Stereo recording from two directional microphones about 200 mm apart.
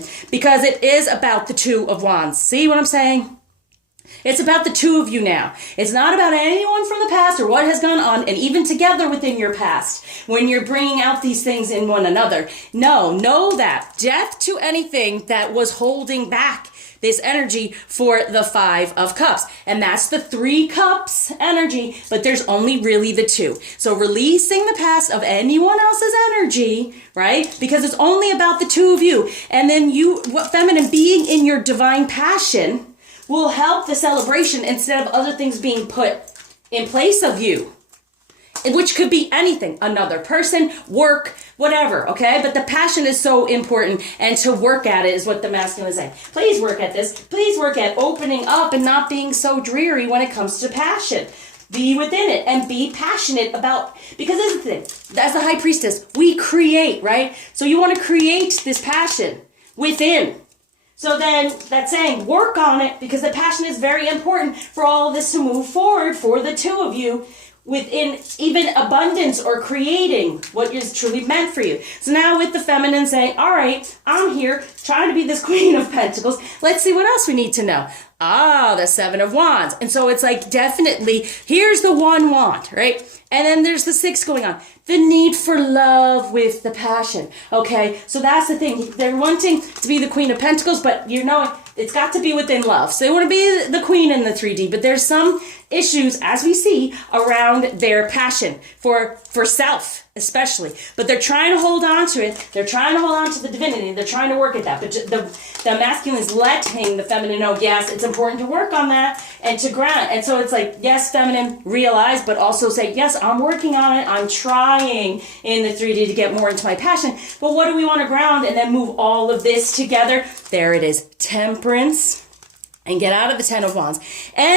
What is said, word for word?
because it is about the Two of Wands. See what I'm saying? It's about the two of you now. It's not about anyone from the past or what has gone on, and even together within your past, when you're bringing out these things in one another. No, know that. Death to anything that was holding back this energy for the Five of Cups. And that's the Three Cups energy, but there's only really the two. So releasing the past of anyone else's energy, right? Because it's only about the two of you. And then you, what feminine, being in your divine passion will help the celebration instead of other things being put in place of you, which could be anything, another person, work, whatever, okay? But the passion is so important, and to work at it is what the masculine is saying. Please work at this. Please work at opening up and not being so dreary when it comes to passion. Be within it and be passionate about, because this is the thing, as the High Priestess, we create, right? So you want to create this passion within. So then that's saying work on it, because the passion is very important for all of this to move forward for the two of you within even abundance or creating what is truly meant for you. So now with the feminine saying, all right, I'm here trying to be this Queen of Pentacles. Let's see what else we need to know. Ah, the Seven of Wands. And so it's like definitely, here's the one wand, right? And then there's the six going on. The need for love with the passion. Okay, so that's the thing. They're wanting to be the Queen of Pentacles, but you know, it's got to be within love. So they want to be the queen in the three D, but there's some issues, as we see, around their passion for, for self, especially. But they're trying to hold on to it. They're trying to hold on to the divinity. They're trying to work at that. But the, the masculine is letting the feminine know, yes, it's important to work on that and to ground. And so it's like, yes, feminine, realize, but also say, yes, I'm working on it. I'm trying in the three D to get more into my passion. But what do we want to ground and then move all of this together? There it is. Temperance. And get out of the Ten of Wands. And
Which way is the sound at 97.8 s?
45° right (ahead or behind).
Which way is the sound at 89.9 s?
50° right (ahead or behind).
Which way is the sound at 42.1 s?
50° right (ahead or behind).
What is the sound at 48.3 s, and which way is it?
Speech, 45° right (ahead or behind).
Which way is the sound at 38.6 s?
50° right (ahead or behind).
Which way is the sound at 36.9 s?
45° right (ahead or behind).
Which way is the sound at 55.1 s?
45° right (ahead or behind).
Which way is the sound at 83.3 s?
50° right (ahead or behind).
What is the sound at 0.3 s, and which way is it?
Speech, 45° right (ahead or behind).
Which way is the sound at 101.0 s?
50° right (ahead or behind).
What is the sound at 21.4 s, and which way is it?
Speech, 40° right (ahead or behind).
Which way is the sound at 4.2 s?
50° right (ahead or behind).